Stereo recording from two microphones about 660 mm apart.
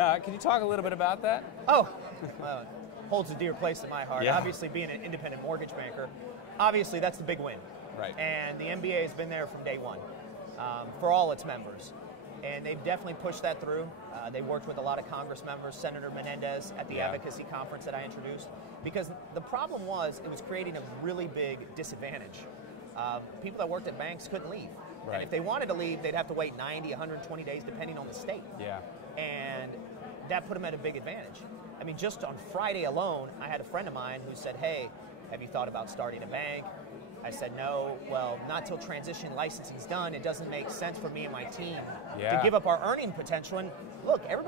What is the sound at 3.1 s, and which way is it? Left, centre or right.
Speech, right.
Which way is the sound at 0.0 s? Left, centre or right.
Left.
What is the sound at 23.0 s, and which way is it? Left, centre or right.
Speech, right.